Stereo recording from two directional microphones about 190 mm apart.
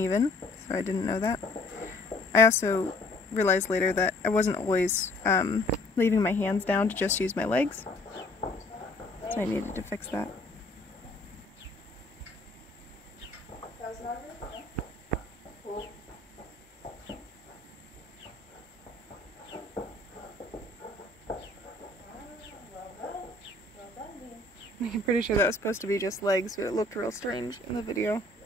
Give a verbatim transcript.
even, so I didn't know that. I also realized later that I wasn't always um, leaving my hands down to just use my legs, so I needed to fix that. I'm pretty sure that was supposed to be just legs, but it looked real strange in the video.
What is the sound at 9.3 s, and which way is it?
Speech, 10° left (ahead or behind).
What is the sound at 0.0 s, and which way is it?
Speech, 15° left (ahead or behind).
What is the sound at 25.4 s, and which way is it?
Speech, 15° left (ahead or behind).